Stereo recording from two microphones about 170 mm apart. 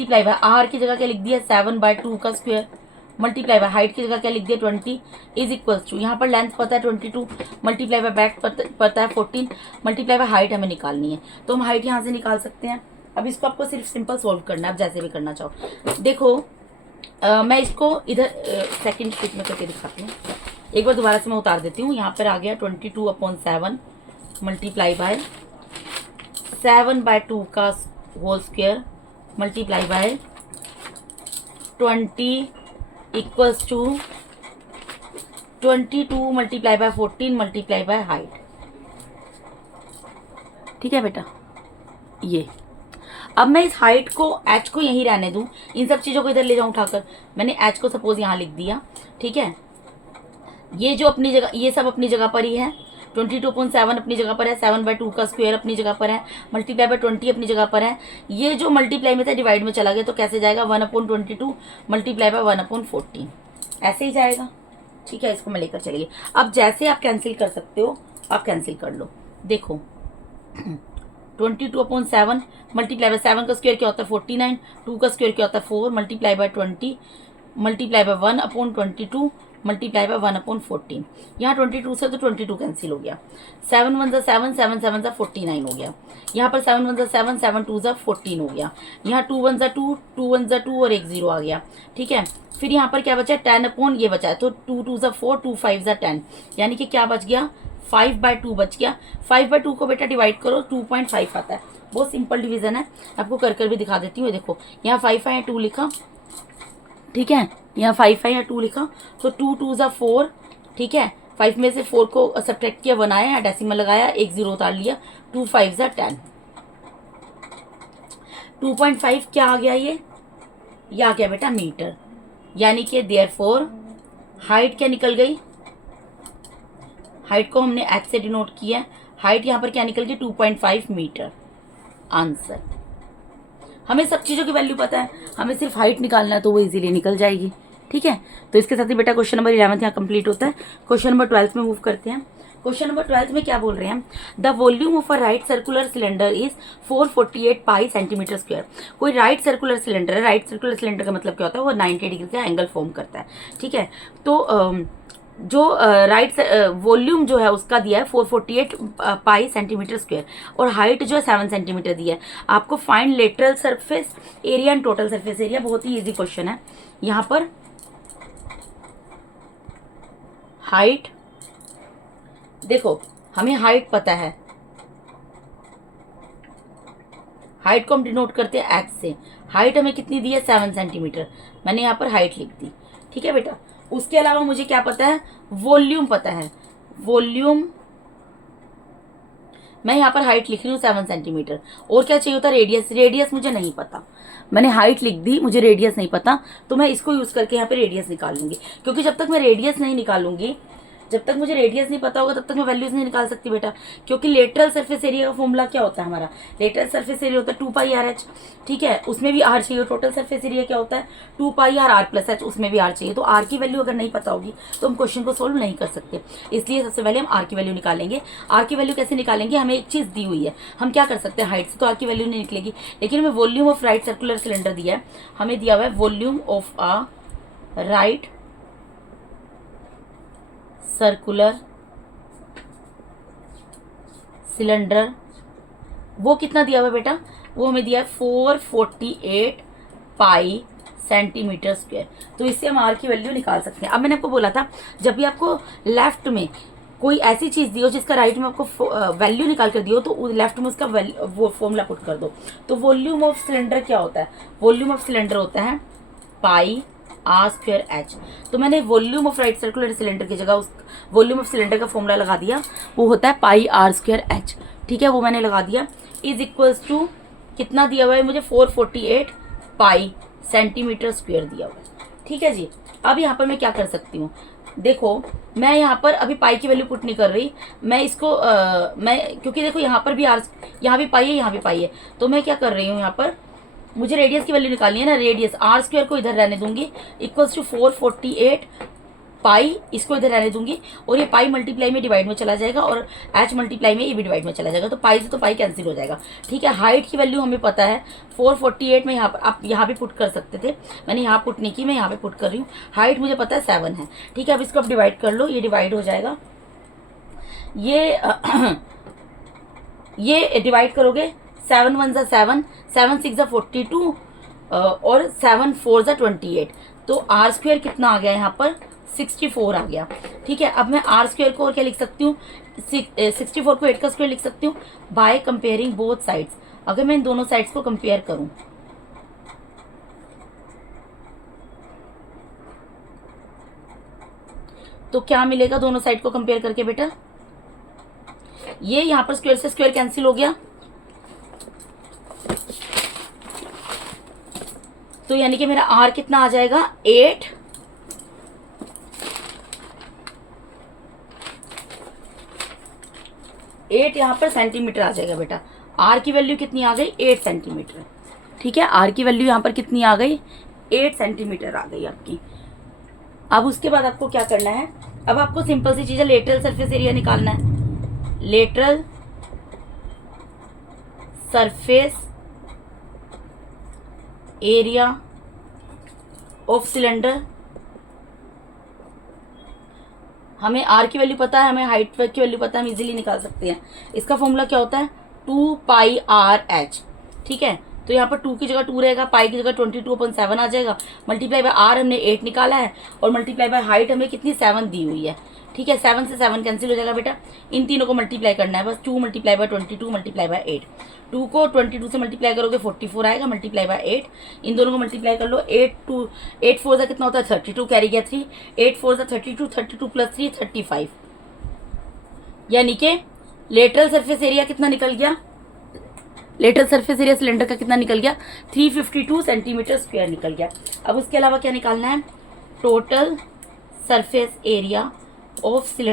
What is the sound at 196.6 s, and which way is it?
A woman's voice, 15° right (ahead or behind).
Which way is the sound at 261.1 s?
15° right (ahead or behind).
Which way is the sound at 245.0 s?
20° right (ahead or behind).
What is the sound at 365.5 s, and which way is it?
A woman's voice, 40° right (ahead or behind).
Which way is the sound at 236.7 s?
30° right (ahead or behind).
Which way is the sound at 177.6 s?
35° right (ahead or behind).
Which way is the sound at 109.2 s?
35° right (ahead or behind).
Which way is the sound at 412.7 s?
30° right (ahead or behind).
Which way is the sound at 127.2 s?
35° right (ahead or behind).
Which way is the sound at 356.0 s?
35° right (ahead or behind).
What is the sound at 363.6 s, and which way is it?
A woman's voice, 20° right (ahead or behind).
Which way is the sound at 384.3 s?
35° right (ahead or behind).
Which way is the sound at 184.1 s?
40° right (ahead or behind).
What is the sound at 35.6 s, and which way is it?
A woman's voice, 35° right (ahead or behind).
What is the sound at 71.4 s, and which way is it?
A woman's voice, 35° right (ahead or behind).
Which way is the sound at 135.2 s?
5° right (ahead or behind).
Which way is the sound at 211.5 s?
25° right (ahead or behind).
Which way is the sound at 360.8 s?
10° right (ahead or behind).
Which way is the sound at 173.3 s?
40° right (ahead or behind).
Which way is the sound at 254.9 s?
40° right (ahead or behind).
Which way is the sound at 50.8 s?
35° right (ahead or behind).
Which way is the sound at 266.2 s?
40° right (ahead or behind).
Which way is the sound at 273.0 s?
40° right (ahead or behind).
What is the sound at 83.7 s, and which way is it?
A woman's voice, 35° right (ahead or behind).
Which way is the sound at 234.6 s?
30° right (ahead or behind).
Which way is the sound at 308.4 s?
35° right (ahead or behind).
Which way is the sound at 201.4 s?
35° right (ahead or behind).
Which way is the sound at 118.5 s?
40° right (ahead or behind).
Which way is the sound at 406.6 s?
30° right (ahead or behind).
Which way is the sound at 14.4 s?
35° right (ahead or behind).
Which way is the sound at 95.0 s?
35° right (ahead or behind).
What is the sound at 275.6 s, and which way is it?
Speech, 35° right (ahead or behind).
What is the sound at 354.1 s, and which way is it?
A woman's voice, 40° right (ahead or behind).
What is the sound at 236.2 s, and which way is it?
Speech, 30° right (ahead or behind).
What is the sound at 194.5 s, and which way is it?
A woman's voice, 15° left (ahead or behind).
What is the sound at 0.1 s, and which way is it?
Speech, 30° right (ahead or behind).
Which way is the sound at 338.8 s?
35° right (ahead or behind).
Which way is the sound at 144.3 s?
Centre (ahead or behind).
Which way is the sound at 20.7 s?
30° right (ahead or behind).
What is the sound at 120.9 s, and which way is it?
A woman's voice, 35° right (ahead or behind).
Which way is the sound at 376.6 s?
35° right (ahead or behind).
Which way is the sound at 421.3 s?
40° right (ahead or behind).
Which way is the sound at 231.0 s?
30° right (ahead or behind).